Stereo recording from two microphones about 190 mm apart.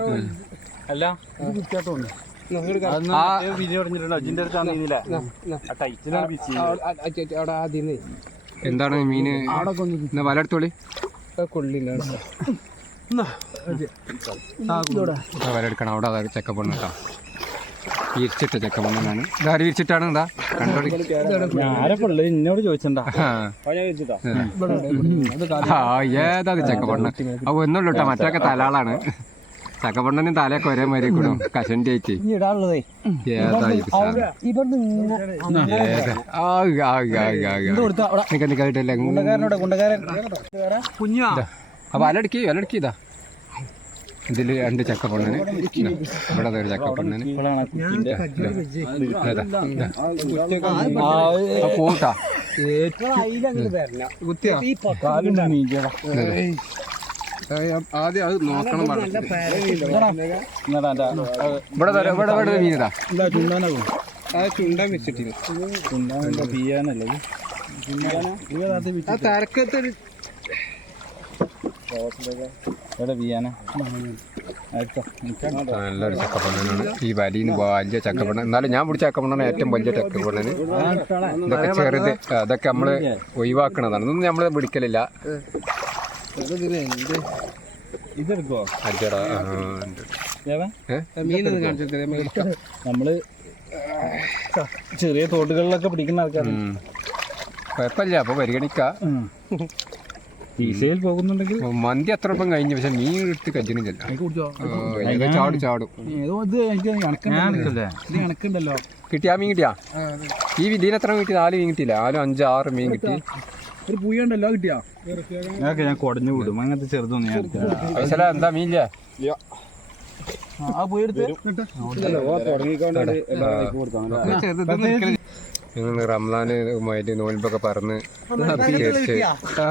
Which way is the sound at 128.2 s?
50° left (ahead or behind).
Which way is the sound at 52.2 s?
35° right (ahead or behind).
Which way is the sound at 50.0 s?
45° right (ahead or behind).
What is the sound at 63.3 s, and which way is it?
Speech, 50° right (ahead or behind).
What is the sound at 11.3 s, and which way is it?
Speech, 20° left (ahead or behind).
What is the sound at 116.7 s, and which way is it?
Speech, 40° left (ahead or behind).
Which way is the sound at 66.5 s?
55° right (ahead or behind).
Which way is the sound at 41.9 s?
10° right (ahead or behind).